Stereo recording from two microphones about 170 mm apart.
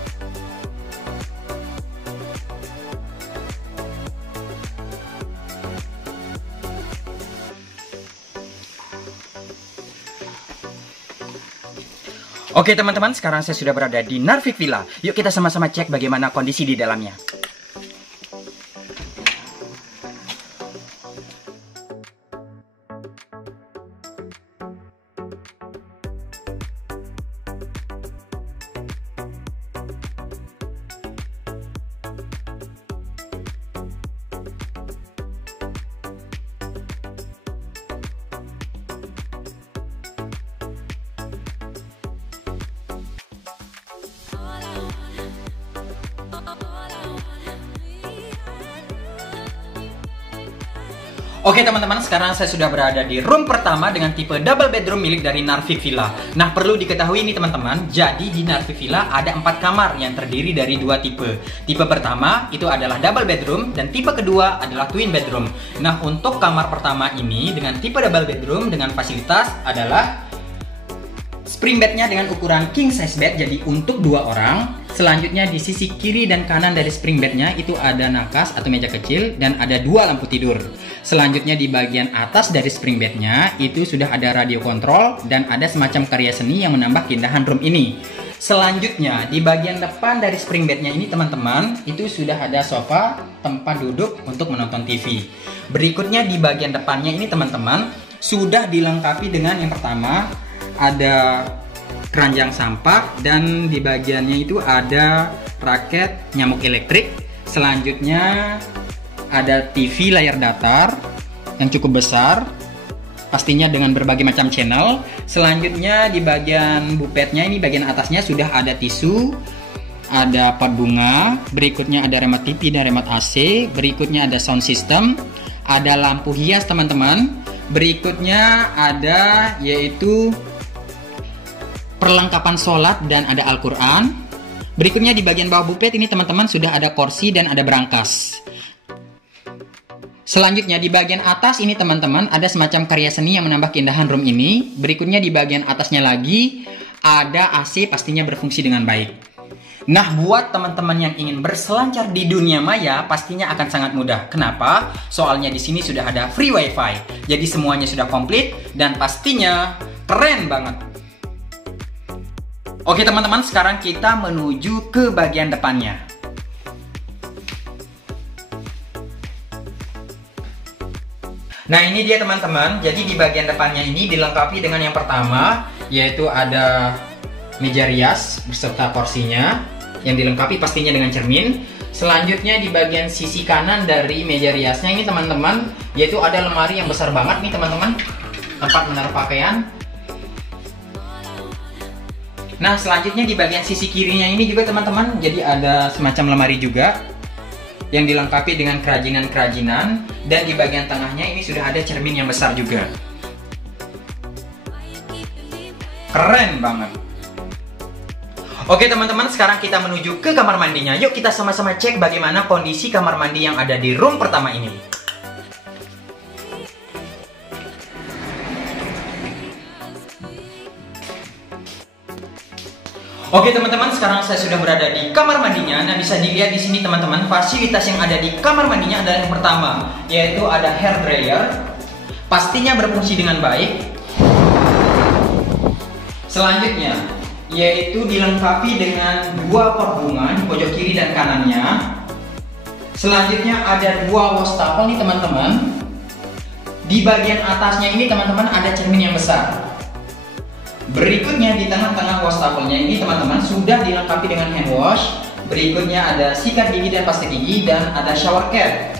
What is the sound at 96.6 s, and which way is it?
Speech, centre (ahead or behind).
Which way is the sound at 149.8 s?
45° right (ahead or behind).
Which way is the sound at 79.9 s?
55° left (ahead or behind).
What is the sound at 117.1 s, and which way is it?
Speech, 75° right (ahead or behind).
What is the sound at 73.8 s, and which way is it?
Speech, 70° left (ahead or behind).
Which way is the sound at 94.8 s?
Centre (ahead or behind).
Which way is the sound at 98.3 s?
45° right (ahead or behind).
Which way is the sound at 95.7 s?
20° left (ahead or behind).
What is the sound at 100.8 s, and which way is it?
Speech, 60° right (ahead or behind).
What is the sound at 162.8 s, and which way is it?
Speech, 5° right (ahead or behind).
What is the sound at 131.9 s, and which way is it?
Speech, 50° right (ahead or behind).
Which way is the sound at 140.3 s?
55° right (ahead or behind).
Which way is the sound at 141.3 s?
55° right (ahead or behind).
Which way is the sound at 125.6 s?
50° right (ahead or behind).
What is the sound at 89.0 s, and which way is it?
Speech, 25° left (ahead or behind).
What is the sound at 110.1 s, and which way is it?
Speech, 60° right (ahead or behind).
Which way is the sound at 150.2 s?
25° right (ahead or behind).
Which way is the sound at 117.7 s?
70° right (ahead or behind).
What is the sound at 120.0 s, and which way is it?
Speech, 55° right (ahead or behind).